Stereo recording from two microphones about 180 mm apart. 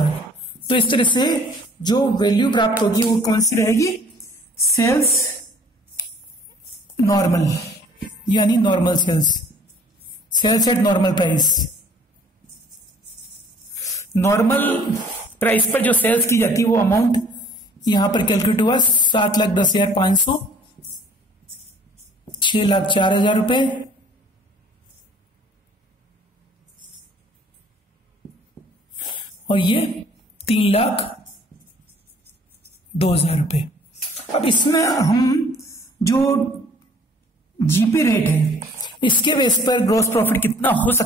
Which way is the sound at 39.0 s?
25° left (ahead or behind).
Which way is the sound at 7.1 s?
20° left (ahead or behind).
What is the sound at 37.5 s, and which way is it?
A woman's voice, 15° left (ahead or behind).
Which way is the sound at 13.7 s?
20° left (ahead or behind).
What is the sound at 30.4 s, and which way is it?
Speech, 30° left (ahead or behind).